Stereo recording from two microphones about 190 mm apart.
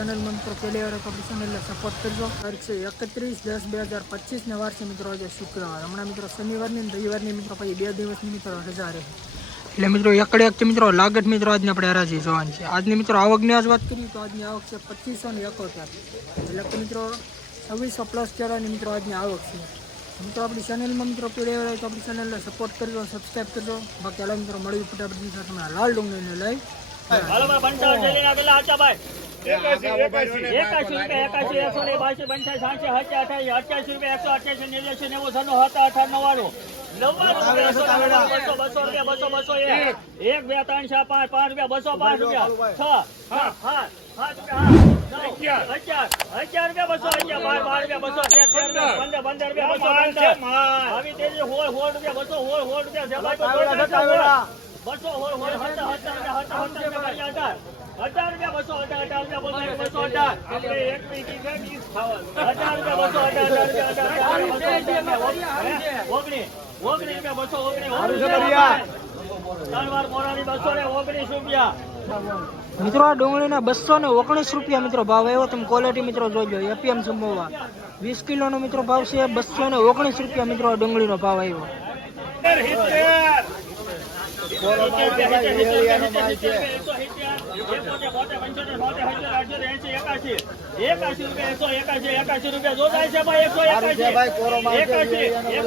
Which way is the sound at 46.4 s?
10° right (ahead or behind).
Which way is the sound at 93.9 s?
Centre (ahead or behind).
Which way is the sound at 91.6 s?
40° right (ahead or behind).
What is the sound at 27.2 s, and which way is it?
Speech, 45° right (ahead or behind).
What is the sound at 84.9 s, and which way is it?
Speech, 45° right (ahead or behind).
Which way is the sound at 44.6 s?
Centre (ahead or behind).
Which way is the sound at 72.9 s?
10° right (ahead or behind).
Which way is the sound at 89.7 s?
Centre (ahead or behind).